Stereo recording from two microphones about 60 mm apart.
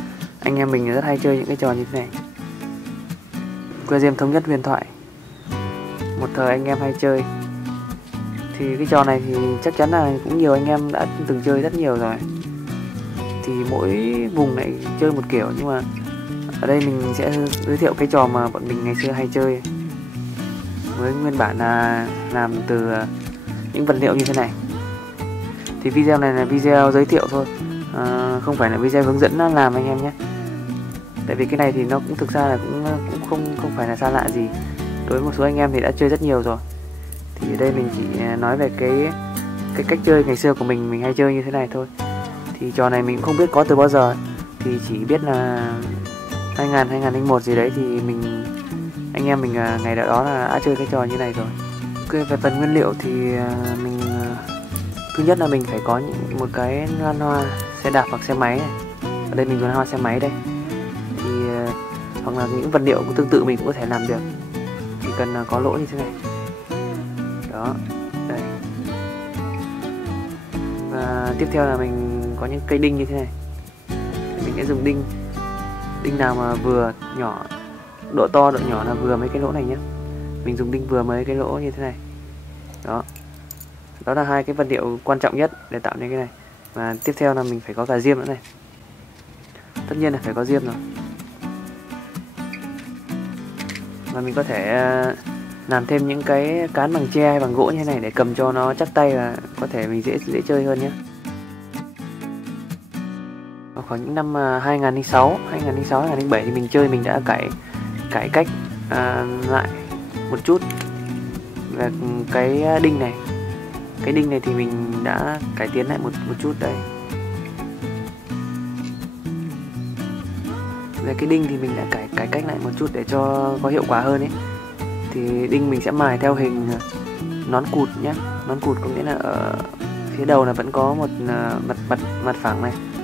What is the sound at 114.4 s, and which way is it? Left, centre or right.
Speech, centre.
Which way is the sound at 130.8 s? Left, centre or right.
Centre.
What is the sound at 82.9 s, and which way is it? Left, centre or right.
Speech, centre.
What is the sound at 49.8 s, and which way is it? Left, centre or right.
Speech, centre.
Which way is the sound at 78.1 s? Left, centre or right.
Right.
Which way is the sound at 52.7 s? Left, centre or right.
Right.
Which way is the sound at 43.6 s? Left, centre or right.
Right.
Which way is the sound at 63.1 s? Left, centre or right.
Right.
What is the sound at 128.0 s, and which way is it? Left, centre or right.
Speech, centre.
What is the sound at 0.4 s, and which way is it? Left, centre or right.
Speech, right.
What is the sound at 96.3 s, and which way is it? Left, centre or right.
Speech, right.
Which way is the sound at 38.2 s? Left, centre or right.
Right.